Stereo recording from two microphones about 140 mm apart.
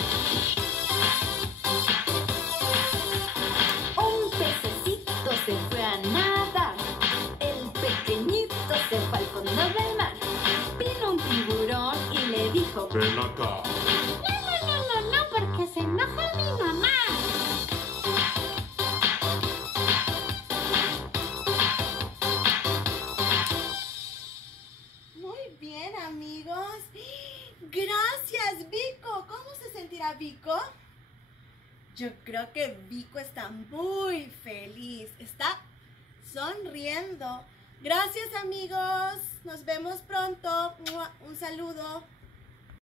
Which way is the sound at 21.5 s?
20° right (ahead or behind).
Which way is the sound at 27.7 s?
Centre (ahead or behind).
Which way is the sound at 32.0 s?
Centre (ahead or behind).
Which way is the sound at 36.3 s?
Centre (ahead or behind).